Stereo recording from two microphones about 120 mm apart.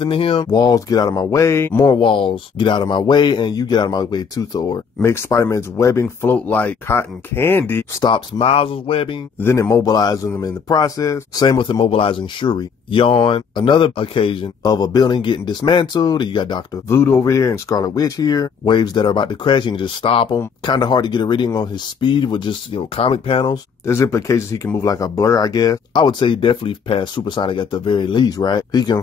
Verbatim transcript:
to him. Walls, get out of my way. More walls, get out of my way. And you get out of my way too, Thor. Makes Spider-Man's webbing float like cotton candy. Stops Miles' webbing, then immobilizing him in the process. Same with immobilizing Shuri. Yawn. Another occasion of a building getting dismantled. You got Doctor Voodoo over here and Scarlet Witch here. Waves that are about to crash, you can just stop them. Kind of hard to get a reading on his speed with just, you know, comic panels. There's implications he can move like a blur, I guess. I would say he definitely passed Supersonic at the very least, right? He can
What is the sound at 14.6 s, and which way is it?
Speech, 35° left (ahead or behind).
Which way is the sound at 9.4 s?
25° left (ahead or behind).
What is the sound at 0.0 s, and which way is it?
Speech, 50° left (ahead or behind).